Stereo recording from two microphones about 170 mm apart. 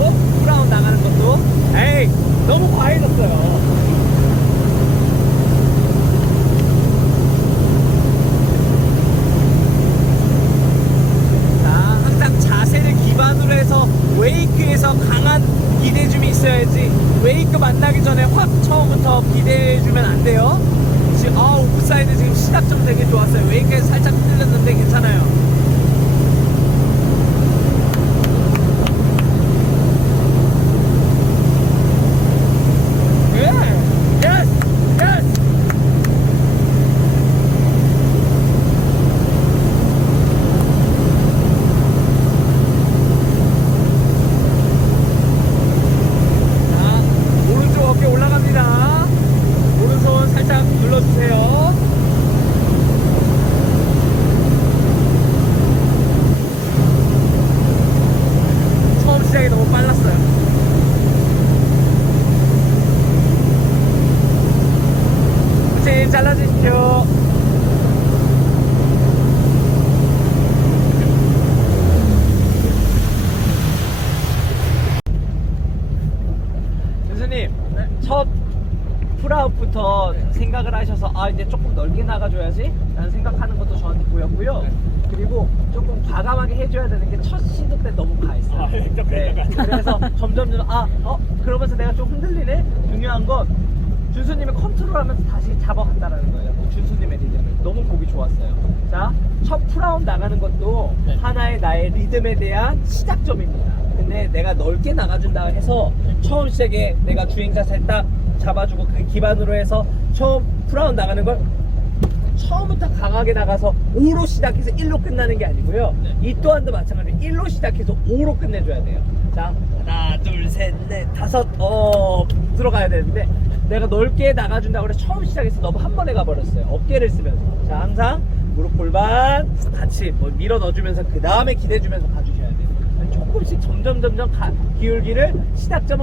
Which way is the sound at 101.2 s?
5° right (ahead or behind).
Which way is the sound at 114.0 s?
15° right (ahead or behind).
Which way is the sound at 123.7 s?
Centre (ahead or behind).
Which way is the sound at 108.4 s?
10° right (ahead or behind).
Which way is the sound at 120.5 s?
10° right (ahead or behind).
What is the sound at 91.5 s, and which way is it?
Vehicle, 5° right (ahead or behind).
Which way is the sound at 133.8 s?
10° right (ahead or behind).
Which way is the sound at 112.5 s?
25° right (ahead or behind).